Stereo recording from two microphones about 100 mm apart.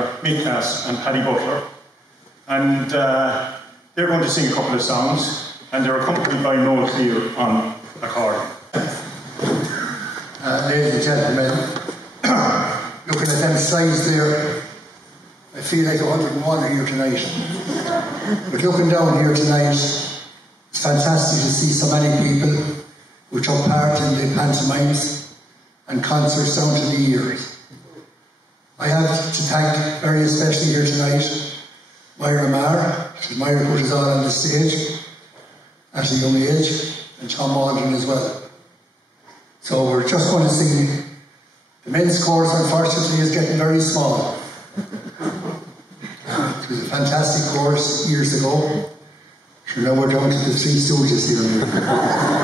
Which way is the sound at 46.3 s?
20° right (ahead or behind).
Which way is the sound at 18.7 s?
15° right (ahead or behind).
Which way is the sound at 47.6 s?
25° right (ahead or behind).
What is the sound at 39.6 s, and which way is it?
A man's voice, 25° right (ahead or behind).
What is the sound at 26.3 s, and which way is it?
Music, 25° right (ahead or behind).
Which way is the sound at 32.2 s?
25° right (ahead or behind).